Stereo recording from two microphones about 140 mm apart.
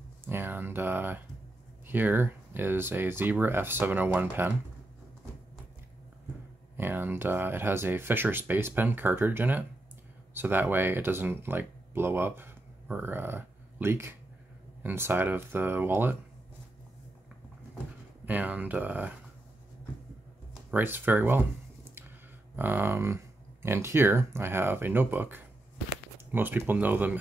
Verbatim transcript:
And uh, here is a Zebra F seven oh one pen. And uh, it has a Fisher Space Pen cartridge in it, so that way it doesn't like blow up or uh, leak inside of the wallet. And uh, writes very well. Um, and here I have a notebook. Most people know them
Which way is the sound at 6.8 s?
15° right (ahead or behind).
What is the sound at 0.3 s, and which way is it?
Speech, 15° right (ahead or behind).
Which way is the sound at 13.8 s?
20° right (ahead or behind).